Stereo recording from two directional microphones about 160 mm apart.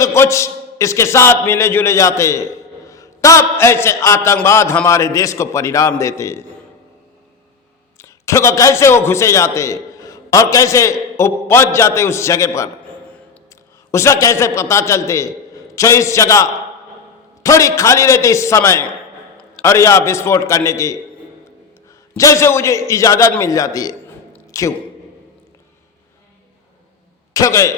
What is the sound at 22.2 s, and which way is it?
A man's voice, 20° left (ahead or behind).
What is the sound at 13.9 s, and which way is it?
A man's voice, 20° left (ahead or behind).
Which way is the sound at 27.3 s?
20° left (ahead or behind).